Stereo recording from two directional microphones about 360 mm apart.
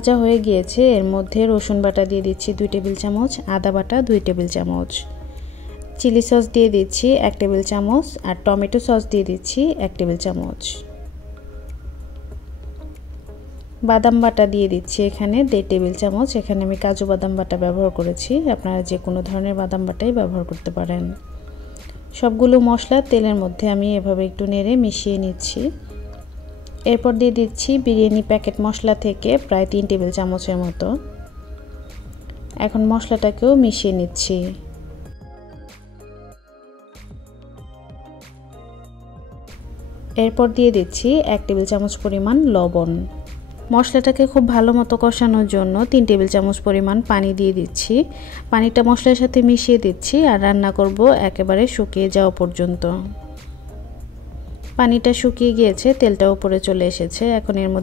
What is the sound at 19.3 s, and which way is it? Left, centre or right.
Speech, centre.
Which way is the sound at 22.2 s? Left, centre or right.
Centre.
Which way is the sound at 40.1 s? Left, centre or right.
Centre.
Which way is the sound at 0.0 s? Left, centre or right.
Centre.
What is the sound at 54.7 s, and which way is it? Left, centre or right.
Speech, left.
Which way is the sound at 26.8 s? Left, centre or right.
Centre.